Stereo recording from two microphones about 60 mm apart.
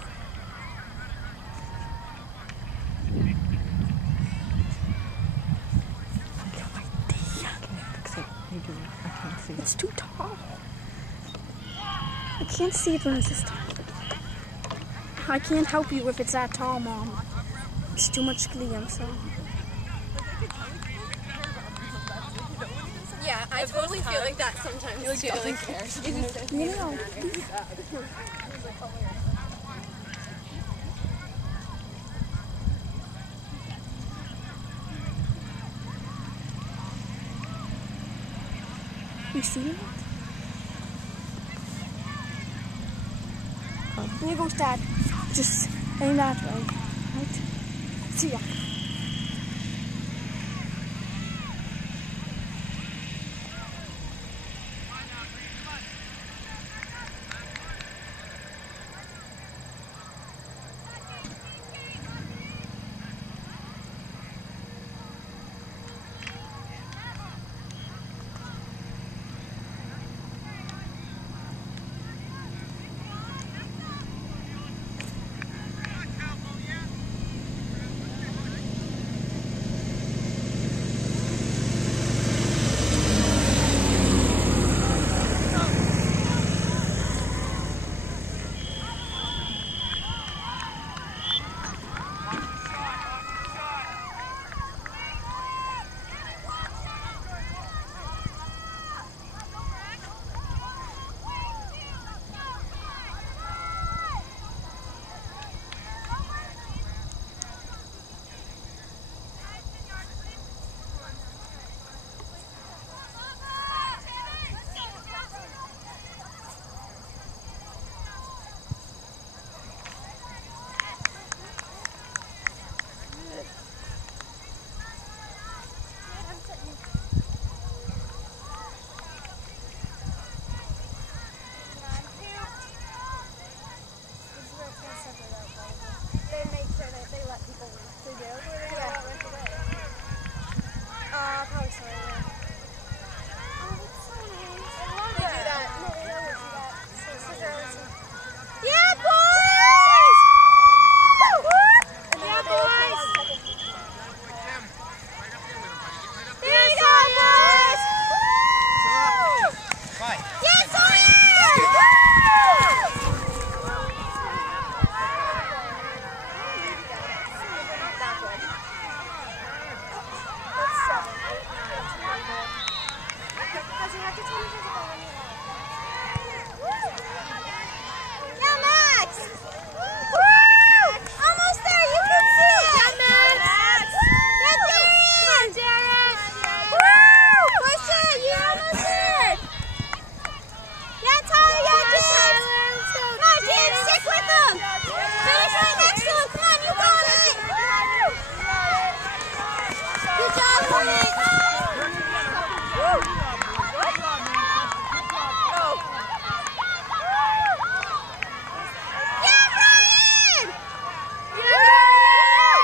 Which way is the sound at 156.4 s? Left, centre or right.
Right.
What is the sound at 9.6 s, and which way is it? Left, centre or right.
Vehicle, right.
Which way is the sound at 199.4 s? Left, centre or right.
Right.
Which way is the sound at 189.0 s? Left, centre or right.
Right.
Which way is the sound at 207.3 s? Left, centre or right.
Right.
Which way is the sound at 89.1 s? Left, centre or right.
Right.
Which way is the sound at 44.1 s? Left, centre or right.
Right.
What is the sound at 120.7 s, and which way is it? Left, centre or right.
Run, right.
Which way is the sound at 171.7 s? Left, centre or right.
Right.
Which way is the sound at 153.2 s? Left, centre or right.
Centre.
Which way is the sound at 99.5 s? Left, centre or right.
Right.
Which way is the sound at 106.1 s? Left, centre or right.
Right.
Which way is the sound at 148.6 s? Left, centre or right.
Right.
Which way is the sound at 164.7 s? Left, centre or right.
Right.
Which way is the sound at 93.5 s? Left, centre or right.
Right.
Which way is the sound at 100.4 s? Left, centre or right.
Right.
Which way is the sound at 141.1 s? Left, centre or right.
Right.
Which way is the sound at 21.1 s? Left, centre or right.
Right.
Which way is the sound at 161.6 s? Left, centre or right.
Right.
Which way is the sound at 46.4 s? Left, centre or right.
Centre.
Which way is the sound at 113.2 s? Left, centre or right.
Right.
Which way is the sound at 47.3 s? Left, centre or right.
Centre.